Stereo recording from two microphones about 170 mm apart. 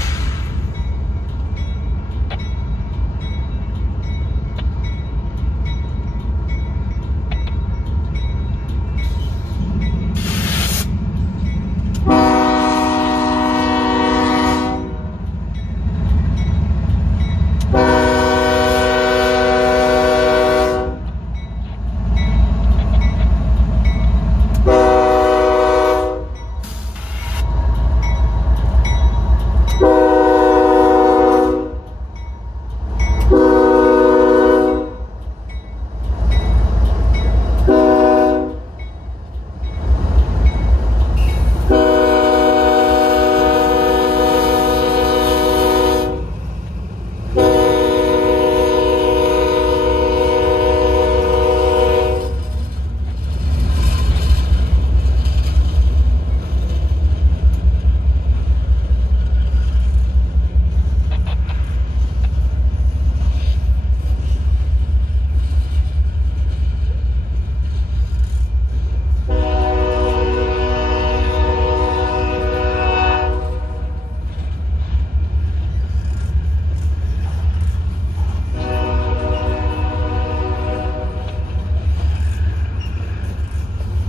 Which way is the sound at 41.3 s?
60° right (ahead or behind).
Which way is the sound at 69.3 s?
55° right (ahead or behind).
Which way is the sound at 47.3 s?
65° right (ahead or behind).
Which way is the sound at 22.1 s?
Centre (ahead or behind).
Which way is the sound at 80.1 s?
55° right (ahead or behind).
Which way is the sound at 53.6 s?
60° right (ahead or behind).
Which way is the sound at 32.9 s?
40° right (ahead or behind).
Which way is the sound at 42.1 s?
65° right (ahead or behind).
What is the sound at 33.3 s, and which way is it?
Train, 25° right (ahead or behind).